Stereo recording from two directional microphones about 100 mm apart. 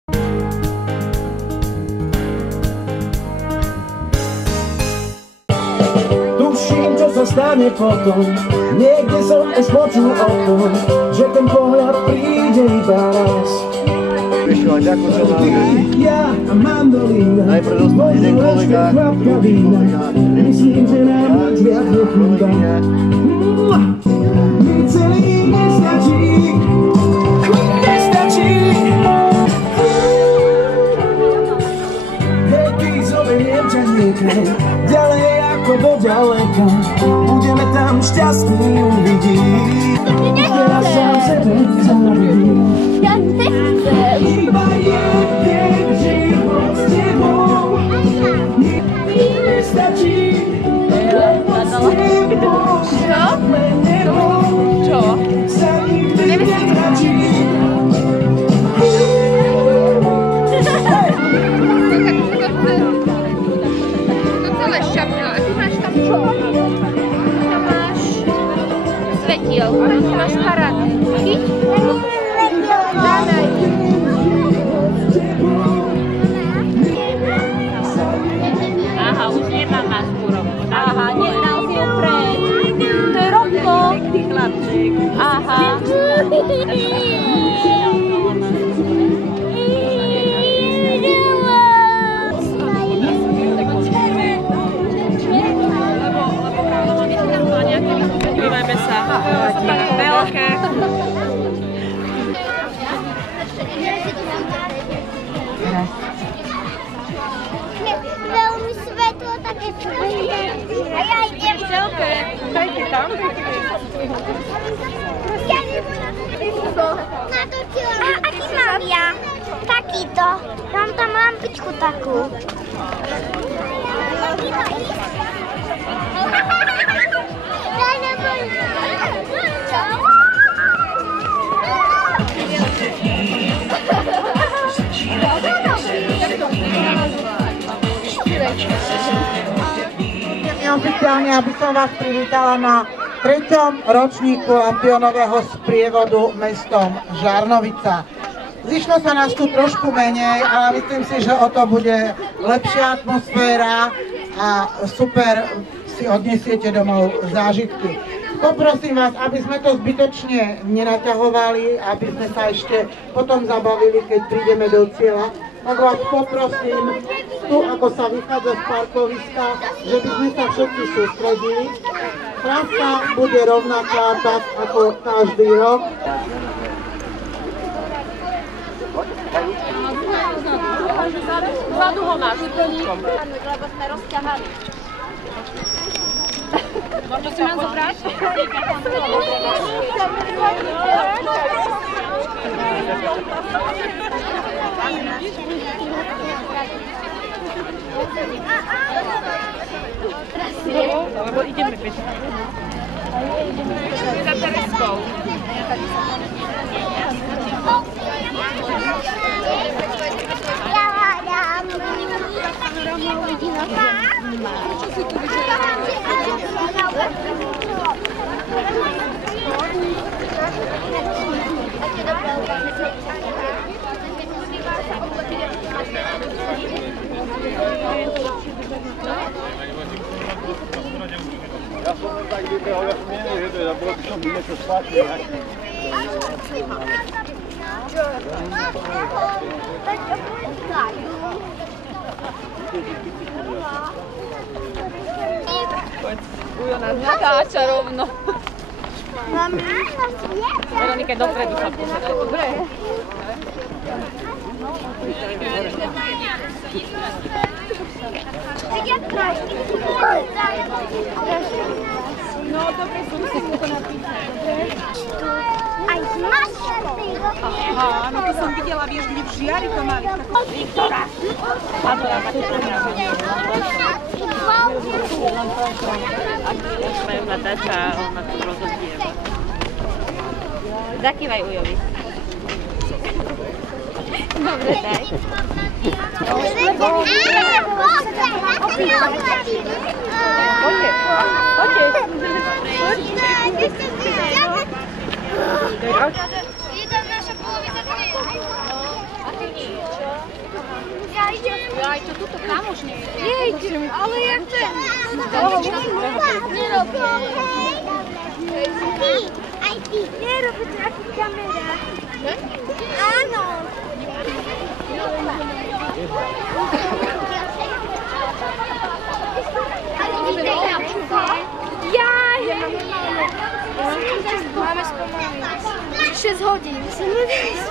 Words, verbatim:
Tuším, čo sa stane potom, niekde som už počul o tom, že ten pohľad príde iba raz. Prišovať, ako sa máme. Ja a mandolína, najprv dostal jeden kolega, druhý kolega. Myslím, že nám nič viac nechýba. Mi celý nestačí, nestačí. Hej, ty zoberiem ťa niekde, ďalej ako do ďaleka. Budeme tam šťastní, uvidíš. Teraz sám sebe závidím. Ja nechcem. Iba jeden život s tebou. Mi nestačí. Len s tebou. Žiadne nebo. Čo? Sa nikdy netračí. To celé šťapné. A ty máš tam čo? Tam máš svetielko. Tam máš parádne. Chyť? Dánaj. Aha, už nemám masku, Robko. Aha, nedal si ju preč. To je Robko. Ty chlapček. Aha. Podívajme sa. Veľké. Veľmi svetlo, také svetlo. A ja idem. Veľké. Dajte tam. Natočila. A aký mám ja? Takýto. Mám tam lampičku takú. Daj neboj. Čo? Oficiálne, aby som vás privítala na treťom ročníku Lampiónového sprievodu mestom Žarnovica. Zišlo sa nás tu trošku menej, ale myslím si, že o to bude lepšia atmosféra a super si odnesiete domov zážitky. Poprosím vás, aby sme to zbytočne nenaťahovali, aby sme sa ešte potom zabavili, keď prídeme do cieľa. Tak vás poprosím, tu ako sa vychádza z parkoviska, že by sme sa všetci sústredili. Trasa bude rovnaká tak ako každý rok. Vzadu ho máš. Lebo sme rozťahali. Možno si mám zobrať? Lebo ideme pešo. Za Tereskou. Ja som tak vybehol, ja som nevedel, že to bolo by som niečo spátne. Poď, Ujo nás natáča rovno. Veronike, dopredu sa pozeraj. Dobre. No dobre, som si to napísať, dobre? Aj s maškou. Aha, no to som videla, vieš, kde v Žiari to mali. Viktora. A to ja tak to už majú natáča a on ma tu rozodieva. Zakývaj Ujovi. Dobre, daj. Lebo... Poďte, poďte. Je tam naša polovica dve. A ty nič. Ja idem. Aj to tuto kamoš nie je. Jej, ale jak ten? Nerob. Ty, aj ty. Nerob, tráfi kamera. Áno. Ja, ja máme spomalý. šesť hodín.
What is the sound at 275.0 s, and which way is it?
Speech, 10° left (ahead or behind).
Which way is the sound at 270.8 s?
20° left (ahead or behind).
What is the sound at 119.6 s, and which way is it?
Speech, 5° left (ahead or behind).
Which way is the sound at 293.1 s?
25° left (ahead or behind).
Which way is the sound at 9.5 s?
Centre (ahead or behind).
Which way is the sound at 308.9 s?
55° left (ahead or behind).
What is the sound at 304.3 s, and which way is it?
Chatter, 10° left (ahead or behind).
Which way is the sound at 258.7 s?
90° left.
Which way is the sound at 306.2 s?
30° left (ahead or behind).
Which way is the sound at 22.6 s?
15° left (ahead or behind).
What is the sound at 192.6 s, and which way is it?
Speech, centre (ahead or behind).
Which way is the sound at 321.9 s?
15° right (ahead or behind).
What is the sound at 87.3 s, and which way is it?
Music, 65° left (ahead or behind).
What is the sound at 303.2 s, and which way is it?
Speech, 5° left (ahead or behind).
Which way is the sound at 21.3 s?
Centre (ahead or behind).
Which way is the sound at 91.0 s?
90° left.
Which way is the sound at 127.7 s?
10° left (ahead or behind).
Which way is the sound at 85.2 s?
35° left (ahead or behind).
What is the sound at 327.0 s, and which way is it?
Speech, 5° left (ahead or behind).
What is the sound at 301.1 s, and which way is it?
Speech, 10° left (ahead or behind).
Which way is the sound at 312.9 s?
25° left (ahead or behind).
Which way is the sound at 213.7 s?
45° left (ahead or behind).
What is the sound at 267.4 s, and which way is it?
Speech, 15° right (ahead or behind).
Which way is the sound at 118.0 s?
10° right (ahead or behind).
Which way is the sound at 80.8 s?
20° left (ahead or behind).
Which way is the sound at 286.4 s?
5° left (ahead or behind).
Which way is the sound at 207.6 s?
Centre (ahead or behind).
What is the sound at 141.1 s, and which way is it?
A man's voice, 10° left (ahead or behind).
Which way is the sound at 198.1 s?
5° left (ahead or behind).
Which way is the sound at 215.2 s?
30° left (ahead or behind).